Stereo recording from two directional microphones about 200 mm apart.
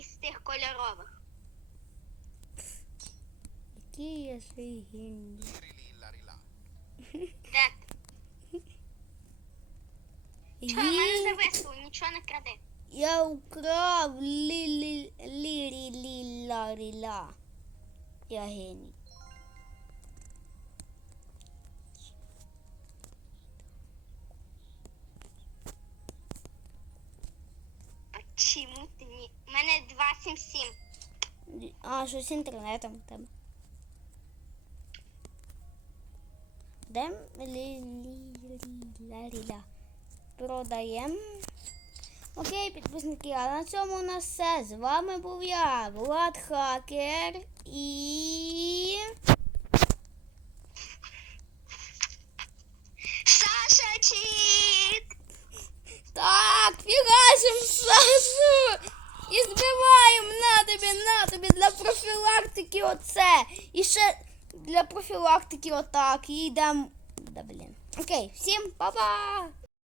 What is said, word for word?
Містер Кольорових. Який я свій геній. Так. Чого, в мене все весело, нічого не кради. Я украв лі-лі-лі-лі-ла-рі-ла. Я геній. Чому ти ні? У мене два сім сім. А, що з інтернетом там? Де лі-лі-ла-рі-ла. Продаємо. Окей, підписники, а на цьому у нас все. З вами був я, Влад Хакер і... Саша Чіт! Так, фігасим Сашу! І збиваємо, на тобі, на тобі, для профілактики оце. І ще для профілактики отак. І йдемо... Да, блін. Окей, всім па-па!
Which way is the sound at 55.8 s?
10° right (ahead or behind).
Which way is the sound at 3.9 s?
Centre (ahead or behind).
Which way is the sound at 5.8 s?
45° right (ahead or behind).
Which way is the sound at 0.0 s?
30° right (ahead or behind).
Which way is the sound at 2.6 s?
Centre (ahead or behind).